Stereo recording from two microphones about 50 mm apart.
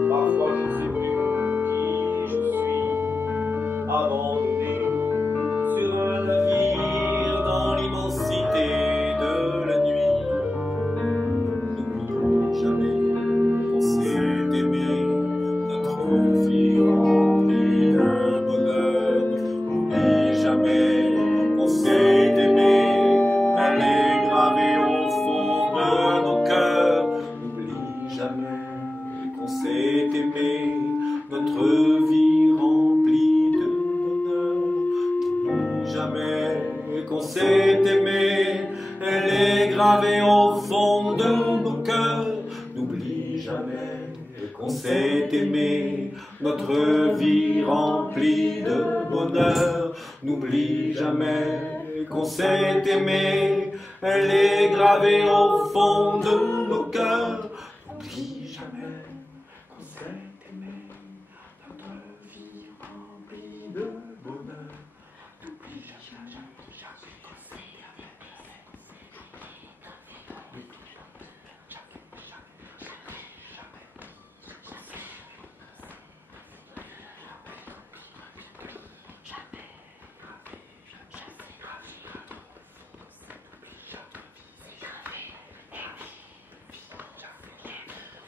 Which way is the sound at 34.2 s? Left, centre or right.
Centre.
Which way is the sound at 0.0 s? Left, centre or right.
Right.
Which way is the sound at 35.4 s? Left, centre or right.
Centre.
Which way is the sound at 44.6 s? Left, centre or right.
Centre.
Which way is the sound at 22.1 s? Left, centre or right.
Centre.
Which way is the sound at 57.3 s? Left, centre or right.
Centre.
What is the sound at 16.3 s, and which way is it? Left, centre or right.
Music, centre.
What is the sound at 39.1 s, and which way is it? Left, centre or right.
Mantra, centre.